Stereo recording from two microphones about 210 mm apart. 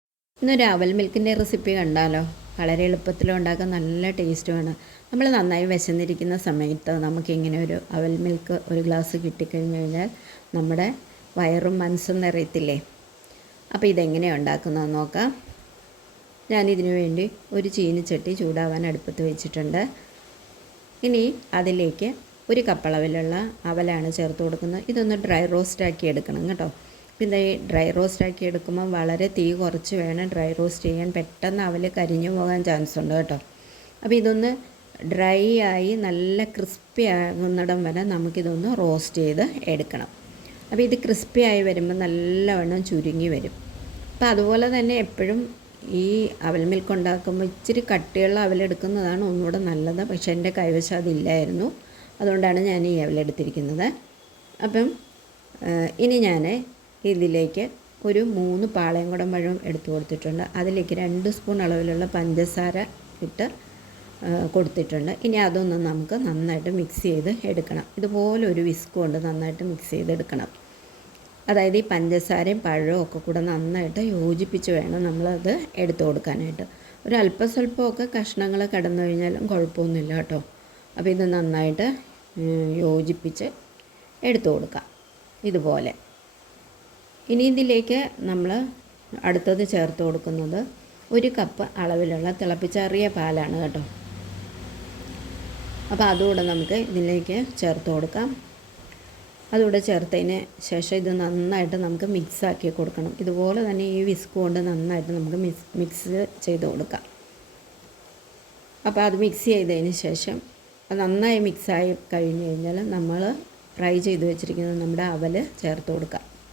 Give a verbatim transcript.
ഇന്നൊരു അവൽ മിൽക്കിൻ്റെ റെസിപ്പി കണ്ടാലോ? വളരെ എളുപ്പത്തിലും ഉണ്ടാക്കാൻ നല്ല ടേസ്റ്റുമാണ്. നമ്മൾ നന്നായി വിശന്നിരിക്കുന്ന സമയത്ത് നമുക്കിങ്ങനെ ഒരു അവൽ മിൽക്ക് ഒരു ഗ്ലാസ് കിട്ടിക്കഴിഞ്ഞ് കഴിഞ്ഞാൽ നമ്മുടെ വയറും മനസ്സും നിറയത്തില്ലേ? അപ്പോൾ ഇതെങ്ങനെയാണ് ഉണ്ടാക്കുന്നതെന്ന് നോക്കാം. ഞാനിതിനു വേണ്ടി ഒരു ചീനിച്ചട്ടി ചൂടാവാൻ അടുപ്പത്ത് വെച്ചിട്ടുണ്ട്. ഇനി അതിലേക്ക് ഒരു കപ്പളവിലുള്ള അവലാണ് ചേർത്ത് കൊടുക്കുന്നത്. ഇതൊന്ന് ഡ്രൈ റോസ്റ്റാക്കി എടുക്കണം കേട്ടോ. പിന്നെ ഈ ഡ്രൈ റോസ്റ്റാക്കി എടുക്കുമ്പോൾ വളരെ തീ കുറച്ച് വേണം ഡ്രൈ റോസ്റ്റ് ചെയ്യാൻ. പെട്ടെന്ന് അവൽ കരിഞ്ഞു പോകാൻ ചാൻസ് ഉണ്ട് കേട്ടോ. അപ്പോൾ ഇതൊന്ന് ഡ്രൈ ആയി നല്ല ക്രിസ്പി ആകുന്നിടം വരെ നമുക്കിതൊന്ന് റോസ്റ്റ് ചെയ്ത് എടുക്കണം. അപ്പോൾ ഇത് ക്രിസ്പി ആയി വരുമ്പോൾ നല്ലവണ്ണം ചുരുങ്ങി വരും. അപ്പോൾ അതുപോലെ തന്നെ എപ്പോഴും ഈ അവൽ മിൽക്ക് ഉണ്ടാക്കുമ്പോൾ ഇച്ചിരി കട്ടിയുള്ള അവലെടുക്കുന്നതാണ് ഒന്നുകൂടെ നല്ലത്. പക്ഷേ എൻ്റെ കൈവശം അതില്ലായിരുന്നു, അതുകൊണ്ടാണ് ഞാൻ ഈ അവലെടുത്തിരിക്കുന്നത്. അപ്പം ഇനി ഞാൻ ഇതിലേക്ക് ഒരു മൂന്ന് പാളയംകുടം പഴം എടുത്തു കൊടുത്തിട്ടുണ്ട്. അതിലേക്ക് രണ്ട് സ്പൂൺ അളവിലുള്ള പഞ്ചസാര ഇട്ട് കൊടുത്തിട്ടുണ്ട്. ഇനി അതൊന്ന് നമുക്ക് നന്നായിട്ട് മിക്സ് ചെയ്ത് എടുക്കണം. ഇതുപോലെ ഒരു വിസ്ക് കൊണ്ട് നന്നായിട്ട് മിക്സ് ചെയ്തെടുക്കണം. അതായത് ഈ പഞ്ചസാരയും പഴവും ഒക്കെ കൂടെ നന്നായിട്ട് യോജിപ്പിച്ച് വേണം നമ്മളത് എടുത്തു കൊടുക്കാനായിട്ട്. ഒരു അല്പം സ്വല്പമൊക്കെ കഷ്ണങ്ങൾ കിടന്നു കഴിഞ്ഞാലും കുഴപ്പമൊന്നുമില്ല കേട്ടോ. അപ്പോൾ ഇത് നന്നായിട്ട് യോജിപ്പിച്ച് എടുത്തു കൊടുക്കാം ഇതുപോലെ. ഇനി ഇതിലേക്ക് നമ്മൾ അടുത്തത് ചേർത്ത് കൊടുക്കുന്നത് ഒരു കപ്പ് അളവിലുള്ള തിളപ്പിച്ചാറിയ പാലാണ് കേട്ടോ. അപ്പോൾ അതുകൂടെ നമുക്ക് ഇതിലേക്ക് ചേർത്ത് കൊടുക്കാം. അതുകൂടെ ചേർത്തതിന് ശേഷം ഇത് നന്നായിട്ട് നമുക്ക് മിക്സാക്കി കൊടുക്കണം. ഇതുപോലെ തന്നെ ഈ വിസ്ക് കൊണ്ട് നന്നായിട്ട് നമുക്ക് മിക്സ് മിക്സ് ചെയ്ത് കൊടുക്കാം. അപ്പോൾ അത് മിക്സ് ചെയ്തതിന് ശേഷം അത് നന്നായി മിക്സായി കഴിഞ്ഞ് കഴിഞ്ഞാൽ നമ്മൾ ഫ്രൈ ചെയ്ത് വെച്ചിരിക്കുന്നത് നമ്മുടെ അവൽ ചേർത്ത് കൊടുക്കാം.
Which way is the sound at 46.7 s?
45° right (ahead or behind).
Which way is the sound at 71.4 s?
50° right (ahead or behind).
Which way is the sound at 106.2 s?
45° right (ahead or behind).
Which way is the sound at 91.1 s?
40° right (ahead or behind).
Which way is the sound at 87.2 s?
45° right (ahead or behind).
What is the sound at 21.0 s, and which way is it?
Speech, 45° right (ahead or behind).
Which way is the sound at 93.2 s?
45° right (ahead or behind).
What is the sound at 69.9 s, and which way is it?
A woman's voice, 50° right (ahead or behind).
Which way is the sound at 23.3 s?
45° right (ahead or behind).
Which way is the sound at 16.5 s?
50° right (ahead or behind).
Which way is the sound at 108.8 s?
45° right (ahead or behind).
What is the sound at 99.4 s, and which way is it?
A woman's voice, 40° right (ahead or behind).